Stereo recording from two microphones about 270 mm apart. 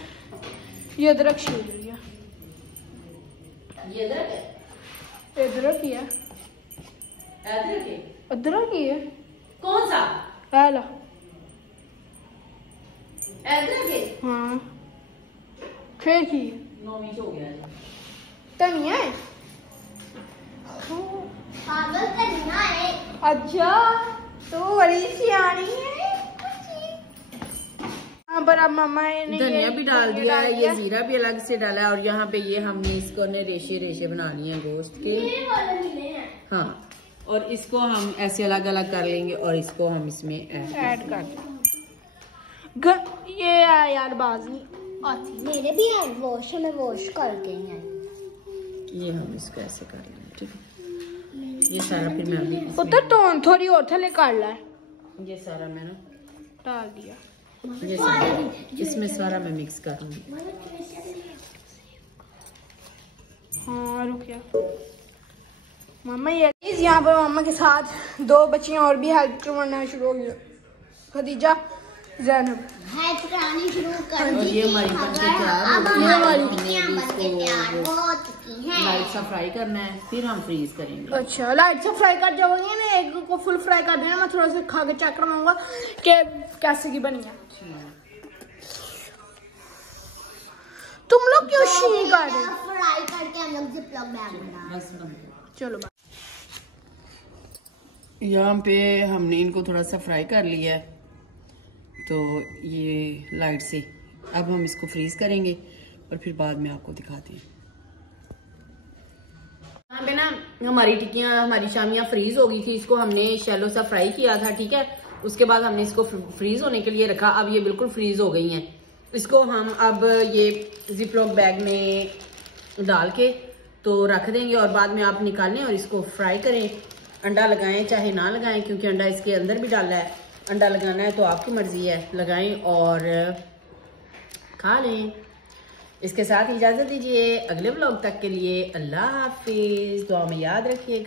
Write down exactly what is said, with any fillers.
ये अदरक छील रही है। ये अदरक है? अदरक ही है। अदरक है? अदरक ही है। कौन सा? हेला अदरक है। हाँ फिर की नौ मिनट हो गया। धनिया है? हाँ बस धनिया है। अच्छा तो बड़ी सियानी है। यहाँ पर अब मामा ने धनिया भी डाल दिया है, ये जीरा भी अलग से डाला है और यहाँ पे ये हमने इसको ने रेशे रेशे बना लिए हैं गोश्त के। ये वाले मिले हैं। हाँ और इसको हम ऐसे अलग अलग कर लेंगे और इसको हम इसमें ऐड कर देंगे। ये यार बाजी आती मेरे भी हैंड वॉश में वॉश कर गए हैं। ये हम इसको ऐसे कर लेंगे, ठीक है। ये सारा फिर मैं अभी उधर तो थोड़ी और थले कर ला। ये सारा मैंने डाल दिया। ये सारा इसमें सारा मैं मिक्स करूंगी। हाँ रुकिया मामा। ये यहाँ पर मामा के साथ दो बच्चियां और भी हेल्प करना शुरू हो गई। खदीजा ज़ैनब हेल्प करानी शुरू कर दी। ये हमारी लाइट सा फ्राई करना है, फिर हम फ्रीज करेंगे। अच्छा लाइट सा फ्राई कर जाओगे ना, एक को फुल फ्राई कर देना। मैं थोड़ा सा खा के चेक करवाऊंगा कि कैसे की बनी है। तुम लोग क्यों शी कर रहे हो? फ्राई करके हम लोग जिपलॉक बैग में डाल। चलो यहाँ पे हमने इनको थोड़ा सा फ्राई कर लिया है तो ये लाइट से अब हम इसको फ्रीज करेंगे और फिर बाद में आपको दिखाते हैं। यहाँ पे ना हमारी टिक्कियाँ हमारी शामियाँ फ्रीज हो गई थी। इसको हमने शैलो सा फ्राई किया था, ठीक है। उसके बाद हमने इसको फ्रीज होने के लिए रखा। अब ये बिल्कुल फ्रीज हो गई हैं। इसको हम अब ये जिपलॉक बैग में डाल के तो रख देंगे और बाद में आप निकालें और इसको फ्राई करें। अंडा लगाएं चाहे ना लगाएं, क्योंकि अंडा इसके अंदर भी डाला है। अंडा लगाना है तो आपकी मर्जी है, लगाएं और खा लें। इसके साथ इजाजत दीजिए, अगले व्लॉग तक के लिए अल्लाह हाफिज। दुआ में याद रखिएगा।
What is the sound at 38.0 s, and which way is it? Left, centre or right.
A woman's voice, centre.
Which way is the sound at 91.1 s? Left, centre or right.
Centre.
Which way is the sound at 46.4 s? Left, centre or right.
Centre.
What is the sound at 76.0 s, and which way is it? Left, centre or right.
A woman's voice, centre.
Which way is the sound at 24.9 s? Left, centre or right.
Centre.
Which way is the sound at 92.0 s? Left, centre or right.
Centre.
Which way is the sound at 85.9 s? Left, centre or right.
Left.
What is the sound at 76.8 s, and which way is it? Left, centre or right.
A child's voice, centre.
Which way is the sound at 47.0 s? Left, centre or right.
Centre.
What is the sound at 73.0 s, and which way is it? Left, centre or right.
A child's voice, centre.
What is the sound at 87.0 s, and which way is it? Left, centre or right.
A woman's voice, centre.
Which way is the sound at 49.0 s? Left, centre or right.
Right.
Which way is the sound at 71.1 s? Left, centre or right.
Centre.